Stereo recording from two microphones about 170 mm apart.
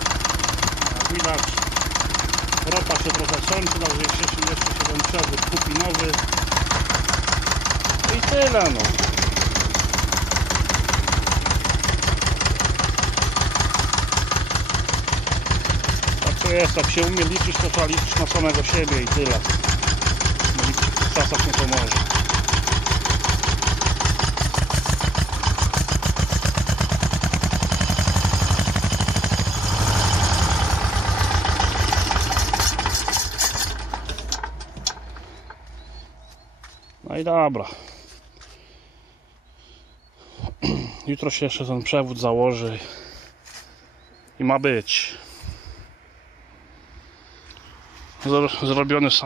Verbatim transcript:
Widać, ropa się trochę sączy, także jeszcze, jeszcze się ten przewód kupi nowy. I tyle no. Tak to jest, jak się umie liczyć, to trzeba liczyć na samego siebie i tyle. Nikt w tych czasach nie pomoże. No i dobra. Jutro się jeszcze ten przewód założy i ma być zrobiony sam.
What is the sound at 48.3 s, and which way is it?
Speech, 10° left (ahead or behind).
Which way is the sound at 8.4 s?
15° right (ahead or behind).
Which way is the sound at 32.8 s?
10° right (ahead or behind).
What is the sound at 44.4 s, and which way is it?
Speech, centre (ahead or behind).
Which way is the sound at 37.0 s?
10° right (ahead or behind).